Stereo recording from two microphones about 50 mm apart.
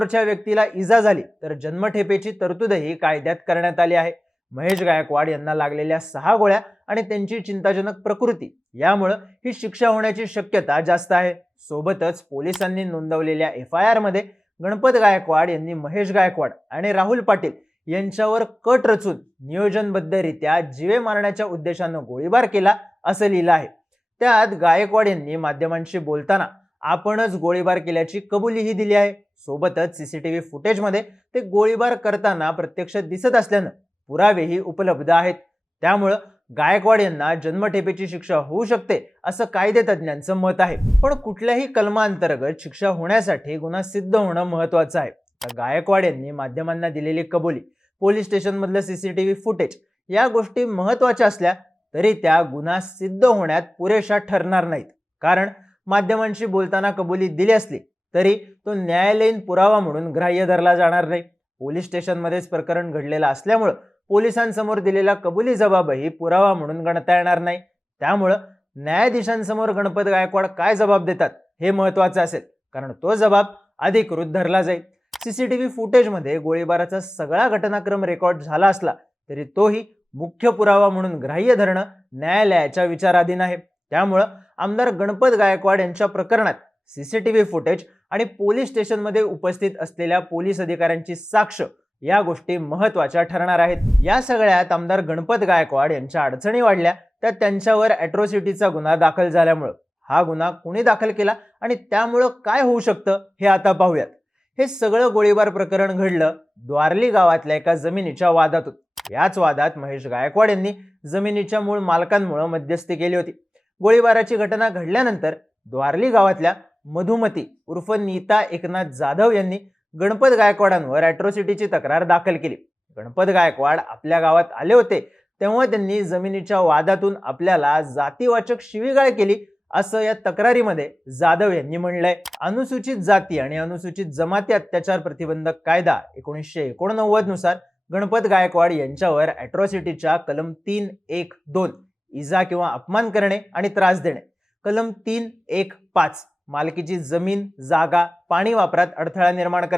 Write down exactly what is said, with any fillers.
व्यक्तीला इजा झाली तर जन्मठेपेची तरतूदही कायद्यात करण्यात आली आहे. महेश गायकवाड यांना लागलेल्या सहा गोळ्या आणि त्यांची चिंताजनक प्रकृती यामुळे ही शिक्षा होण्याची शक्यता जास्त आहे. सोबतच पोलिसांनी नोंदवलेल्या एफ आय आर मध्ये गणपत गायकवाड यांनी महेश गायकवाड आणि राहुल पाटील यांच्यावर कट रचून नियोजनबद्धरित्या जीवे मारण्याच्या उद्देशानं गोळीबार केला असं लिहिलं आहे. त्यात गायकवाड यांनी माध्यमांशी बोलताना आपणच गोळीबार केल्याची कबुलीही दिली आहे. सोबतच सीसीटीव्ही फुटेजमध्ये ते गोळीबार करताना प्रत्यक्ष दिसत असल्यानं पुरावेही उपलब्ध आहेत. त्यामुळे गायकवाड यांना जन्मठेपेची शिक्षा होऊ शकते असं कायदेतज्ञांचं मत आहे. पण कुठल्याही कलमांतर्गत शिक्षा होण्यासाठी गुन्हा सिद्ध होणं महत्त्वाचं आहे. तर गायकवाड यांनी माध्यमांना दिलेली कबुली, पोलीस स्टेशन मधलं सीसीटीव्ही फुटेज या गोष्टी महत्त्वाच्या असल्या तरी त्या गुन्हा सिद्ध होण्यात पुरेशा ठरणार नाहीत. कारण माध्यमांशी बोलताना कबुली दिली असली तरी तो न्यायालयीन पुरावा म्हणून ग्राह्य धरला जाणार नाही. पोलीस स्टेशनमध्येच प्रकरण घडलेलं असल्यामुळे पोलिसांसमोर दिलेला कबुली जबाबही पुरावा म्हणून गणता येणार नाही. त्यामुळे न्यायाधीशांसमोर गणपत गायकवाड काय जबाब देतात हे महत्त्वाचं असेल, कारण तो जबाब अधिकृत धरला जाईल. सीसीटीव्ही फुटेजमध्ये गोळीबाराचा सगळा घटनाक्रम रेकॉर्ड झाला असला तरी तोही मुख्य पुरावा म्हणून ग्राह्य धरणं न्यायालयाच्या विचाराधीन आहे. त्यामुळे आमदार गणपत गायकवाड यांच्या प्रकरणात सीसीटीव्ही फुटेज आणि पोलीस स्टेशनमध्ये उपस्थित असलेल्या पोलीस अधिकाऱ्यांची साक्ष या गोष्टी महत्त्वाच्या ठरणार आहेत. या सगळ्यात आमदार गणपत गायकवाड यांच्या अडचणी वाढल्या त्या त्यांच्यावर ॲट्रॉसिटीचा गुन्हा दाखल झाल्यामुळे. हा गुन्हा कुणी दाखल केला आणि त्यामुळं काय होऊ शकतं हे आता पाहूयात. हे सगळं गोळीबार प्रकरण घडलं द्वारली गावातल्या एका जमिनीच्या वादातून. याच वादात महेश गायकवाड यांनी जमिनीच्या मूळ मालकांमुळे मध्यस्थी केली होती. गोळीबाराची घटना घडल्यानंतर द्वारली गावातल्या मधुमती उर्फ नीता एकनाथ जाधव यांनी गणपत गायकवाडांवर ॲट्रॉसिटीची तक्रार दाखल केली. गणपत गायकवाड आपल्या गावात आले होते तेव्हा त्यांनी जमिनीच्या वादातून आपल्याला जातीवाचक शिवीगाळ केली असं या तक्रारीमध्ये जाधव यांनी म्हणलंय. अनुसूचित जाती आणि अनुसूचित जमाती अत्याचार प्रतिबंधक कायदा एकोणीसशे एकोणनव्वद नुसार गणपत गायकवाड यांच्यावर ॲट्रॉसिटीच्या कलम तीन एक दोन इजा किंवा अपमान करणे आणि त्रास देणे, कलम तीन एक पाच मालकीची जमीन जागा पाणी वापरात अडथळा निर्माण करणे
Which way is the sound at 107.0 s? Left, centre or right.
Centre.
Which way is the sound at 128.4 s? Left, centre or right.
Centre.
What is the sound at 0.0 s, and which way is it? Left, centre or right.
Speech, centre.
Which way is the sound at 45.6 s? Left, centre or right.
Centre.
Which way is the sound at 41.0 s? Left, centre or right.
Centre.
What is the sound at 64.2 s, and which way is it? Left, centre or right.
Speech, centre.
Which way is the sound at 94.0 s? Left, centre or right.
Centre.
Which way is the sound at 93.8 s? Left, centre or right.
Centre.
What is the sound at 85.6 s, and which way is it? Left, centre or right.
Speech, centre.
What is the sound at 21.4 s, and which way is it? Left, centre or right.
Speech, centre.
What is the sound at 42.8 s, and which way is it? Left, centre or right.
Speech, centre.